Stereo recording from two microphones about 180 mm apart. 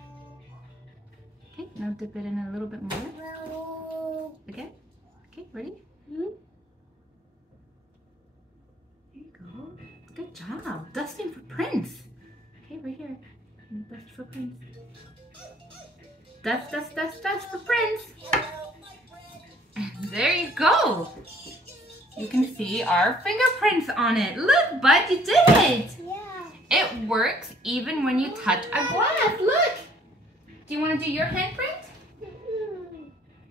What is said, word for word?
Okay, now dip it in a little bit more. Okay, okay, ready? Mm-hmm. There you go. Good job. Dusting for Prince. Okay, right here. Dust for Prince. Dust, dust, dust, dust for Prince. There you go. You can see our fingerprints on it. Look, Bud, you did it. Yeah. It works even when you touch a glass. Look. Do you want to do your handprint?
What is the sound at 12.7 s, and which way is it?
Music, centre (ahead or behind).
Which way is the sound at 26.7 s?
Centre (ahead or behind).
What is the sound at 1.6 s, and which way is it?
A woman's voice, centre (ahead or behind).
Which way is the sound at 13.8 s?
Centre (ahead or behind).